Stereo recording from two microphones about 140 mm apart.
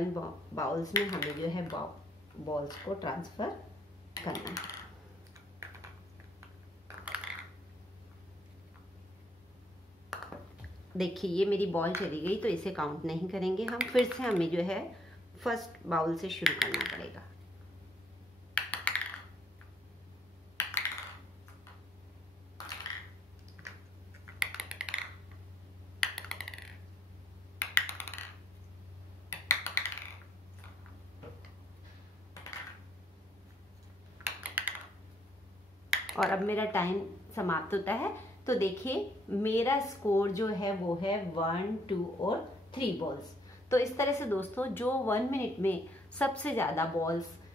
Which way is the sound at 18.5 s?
10° left (ahead or behind).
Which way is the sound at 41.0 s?
35° left (ahead or behind).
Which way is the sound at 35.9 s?
Centre (ahead or behind).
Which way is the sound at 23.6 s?
15° right (ahead or behind).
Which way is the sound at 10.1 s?
Centre (ahead or behind).